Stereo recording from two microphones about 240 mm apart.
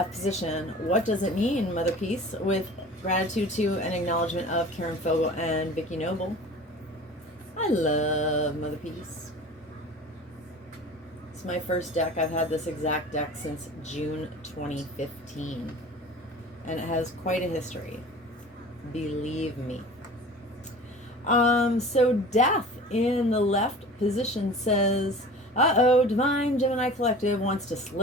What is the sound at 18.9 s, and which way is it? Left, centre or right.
Speech, left.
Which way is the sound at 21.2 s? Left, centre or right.
Left.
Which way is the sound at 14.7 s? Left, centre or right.
Left.